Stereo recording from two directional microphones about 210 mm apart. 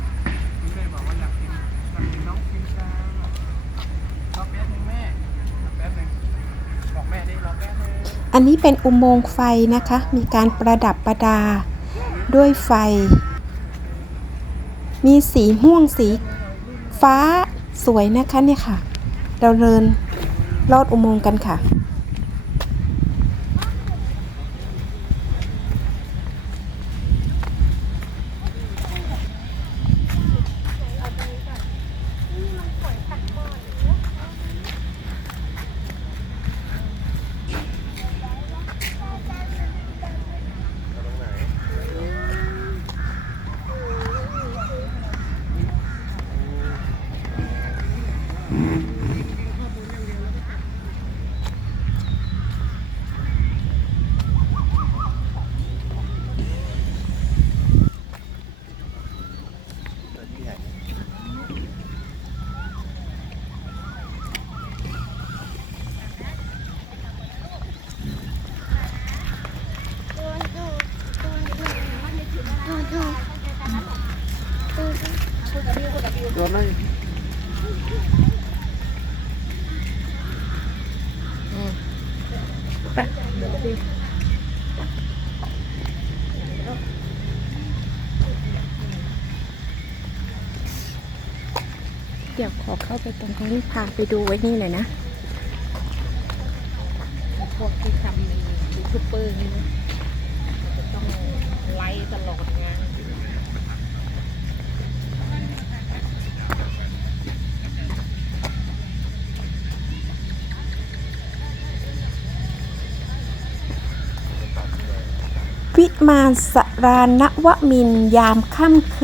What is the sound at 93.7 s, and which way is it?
Speech, 15° left (ahead or behind).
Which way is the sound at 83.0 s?
10° left (ahead or behind).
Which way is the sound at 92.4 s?
25° left (ahead or behind).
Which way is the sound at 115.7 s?
Centre (ahead or behind).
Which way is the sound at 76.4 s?
40° left (ahead or behind).